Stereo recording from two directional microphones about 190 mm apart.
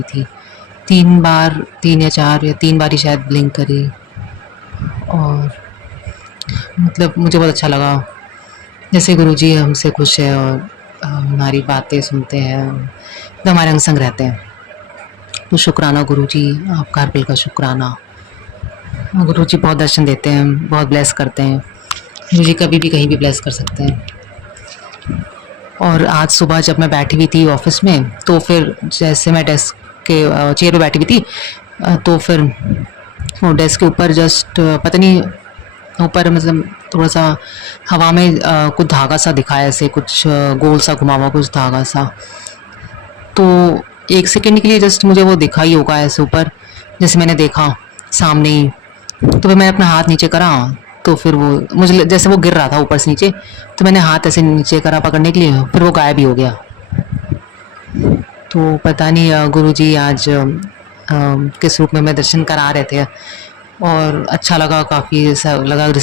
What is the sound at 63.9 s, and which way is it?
Speech, 60° left (ahead or behind).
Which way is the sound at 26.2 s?
65° left (ahead or behind).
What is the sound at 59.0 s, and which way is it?
Speech, 65° left (ahead or behind).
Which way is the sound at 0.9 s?
60° left (ahead or behind).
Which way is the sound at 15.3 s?
55° left (ahead or behind).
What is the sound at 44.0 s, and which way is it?
Speech, 60° left (ahead or behind).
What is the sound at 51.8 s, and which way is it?
Speech, 60° left (ahead or behind).